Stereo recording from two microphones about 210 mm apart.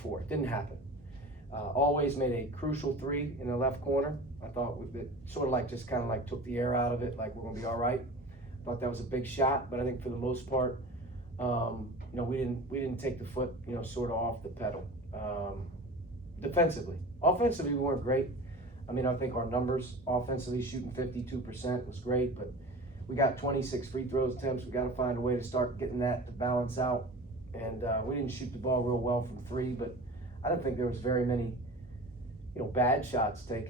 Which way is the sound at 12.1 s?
10° left (ahead or behind).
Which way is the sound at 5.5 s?
10° left (ahead or behind).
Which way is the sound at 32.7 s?
10° left (ahead or behind).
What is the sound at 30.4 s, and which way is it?
A man's voice, 10° left (ahead or behind).